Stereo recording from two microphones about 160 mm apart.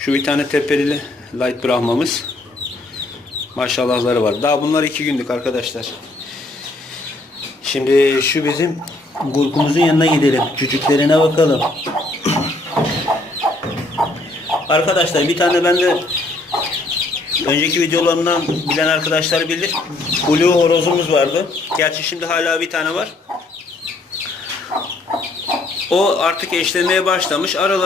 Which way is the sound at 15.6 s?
10° left (ahead or behind).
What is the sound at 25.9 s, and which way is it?
Speech, centre (ahead or behind).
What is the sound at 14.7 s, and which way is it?
Speech, 30° left (ahead or behind).